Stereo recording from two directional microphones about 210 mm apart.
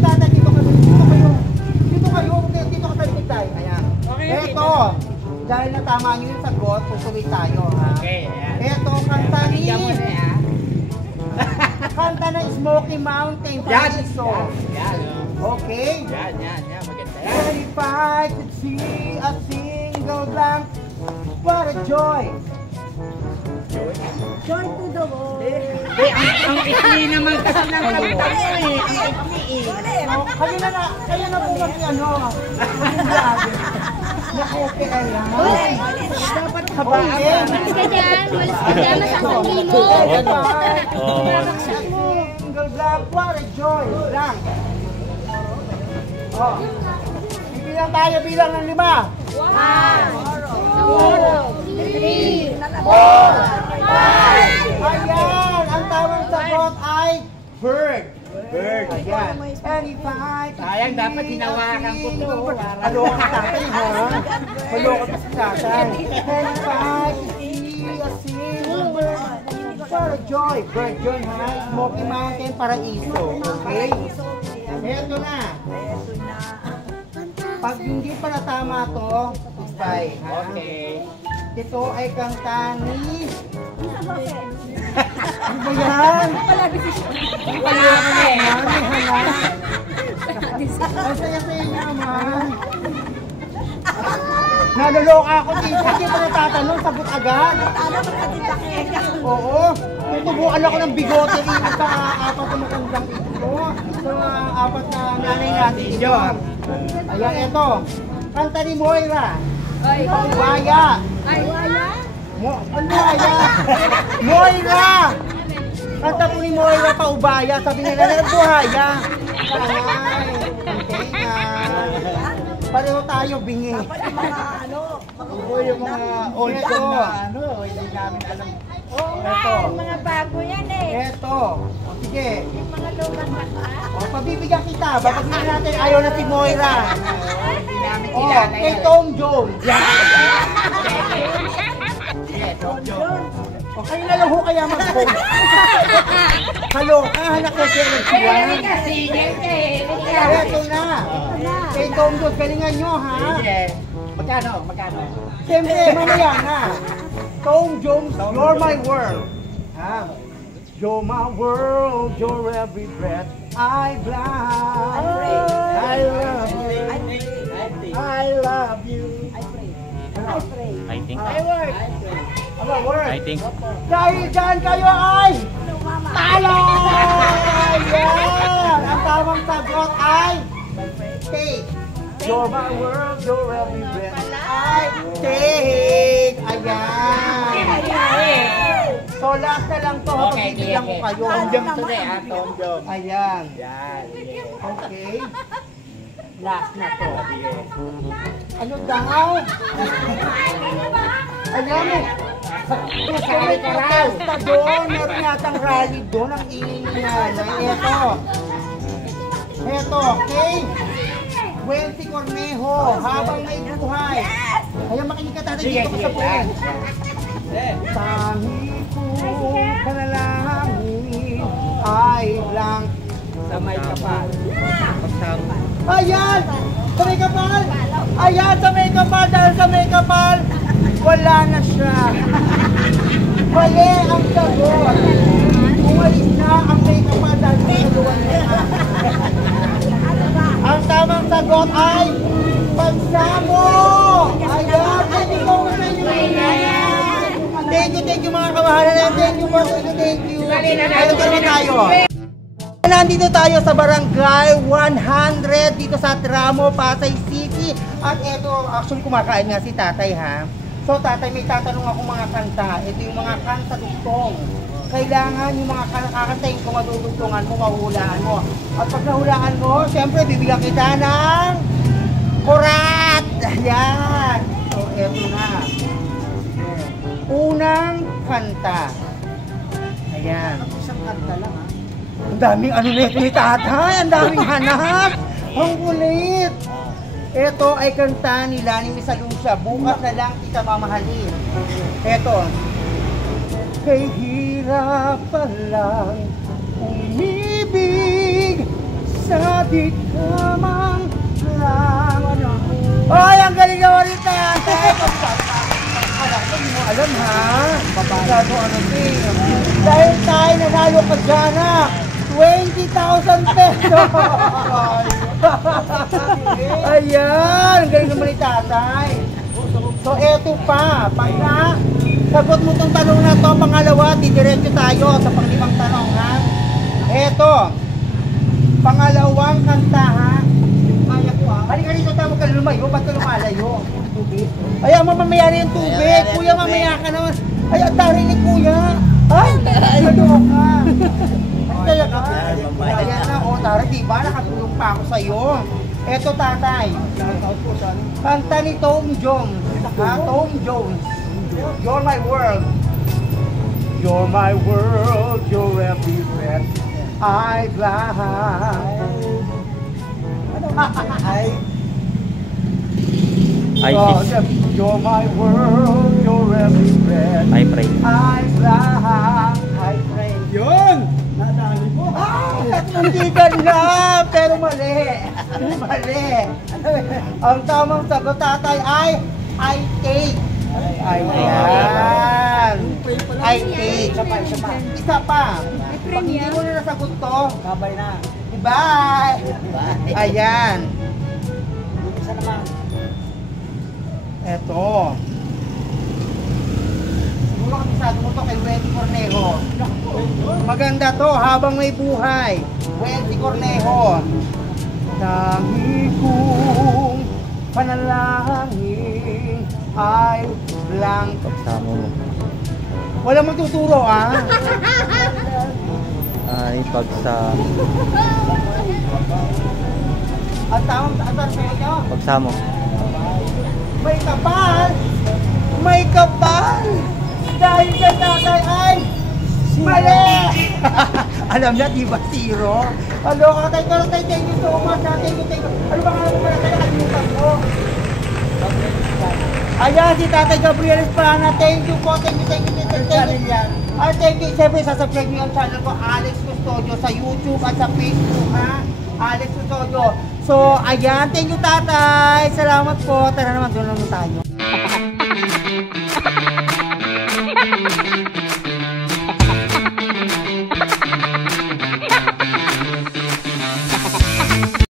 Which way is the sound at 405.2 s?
Centre (ahead or behind).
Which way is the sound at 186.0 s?
5° right (ahead or behind).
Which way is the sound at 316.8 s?
10° right (ahead or behind).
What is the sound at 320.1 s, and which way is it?
Speech, 5° right (ahead or behind).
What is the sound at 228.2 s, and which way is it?
A man's voice, 5° right (ahead or behind).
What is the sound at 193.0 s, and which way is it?
Speech, 5° right (ahead or behind).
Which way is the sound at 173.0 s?
Centre (ahead or behind).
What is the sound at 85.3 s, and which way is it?
Speech, 5° right (ahead or behind).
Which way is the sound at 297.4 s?
5° right (ahead or behind).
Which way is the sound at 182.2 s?
5° right (ahead or behind).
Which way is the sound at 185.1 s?
5° right (ahead or behind).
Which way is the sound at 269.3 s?
5° right (ahead or behind).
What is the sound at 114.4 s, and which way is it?
Speech, 5° right (ahead or behind).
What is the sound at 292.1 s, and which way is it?
A woman's voice, 5° right (ahead or behind).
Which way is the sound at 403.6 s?
Centre (ahead or behind).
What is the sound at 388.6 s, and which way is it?
Speech, centre (ahead or behind).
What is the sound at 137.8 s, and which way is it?
Speech, 15° left (ahead or behind).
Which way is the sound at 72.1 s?
5° right (ahead or behind).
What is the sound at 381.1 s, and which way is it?
Speech, 10° right (ahead or behind).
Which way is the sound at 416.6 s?
15° right (ahead or behind).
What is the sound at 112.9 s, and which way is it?
Speech, centre (ahead or behind).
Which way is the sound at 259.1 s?
5° right (ahead or behind).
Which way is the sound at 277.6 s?
5° right (ahead or behind).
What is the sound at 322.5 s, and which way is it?
Speech, 5° right (ahead or behind).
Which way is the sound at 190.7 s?
Centre (ahead or behind).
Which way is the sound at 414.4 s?
50° left (ahead or behind).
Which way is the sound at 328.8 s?
5° right (ahead or behind).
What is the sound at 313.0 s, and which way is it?
Speech, 10° right (ahead or behind).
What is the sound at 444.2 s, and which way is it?
A woman's voice, 5° right (ahead or behind).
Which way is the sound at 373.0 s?
Centre (ahead or behind).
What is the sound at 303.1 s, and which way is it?
Music, 10° right (ahead or behind).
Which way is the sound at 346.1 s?
5° right (ahead or behind).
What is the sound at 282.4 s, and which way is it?
A woman's voice, 5° right (ahead or behind).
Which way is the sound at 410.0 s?
Centre (ahead or behind).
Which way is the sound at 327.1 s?
5° right (ahead or behind).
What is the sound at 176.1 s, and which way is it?
Speech, centre (ahead or behind).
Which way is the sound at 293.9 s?
5° right (ahead or behind).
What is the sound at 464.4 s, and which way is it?
Music, centre (ahead or behind).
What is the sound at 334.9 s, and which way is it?
Speech, 5° right (ahead or behind).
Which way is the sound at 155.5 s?
5° right (ahead or behind).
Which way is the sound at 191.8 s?
15° left (ahead or behind).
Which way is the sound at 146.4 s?
Centre (ahead or behind).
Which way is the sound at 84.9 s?
15° left (ahead or behind).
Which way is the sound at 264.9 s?
5° right (ahead or behind).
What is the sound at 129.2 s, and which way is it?
Speech, 5° left (ahead or behind).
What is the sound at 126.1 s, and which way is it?
Speech, 15° left (ahead or behind).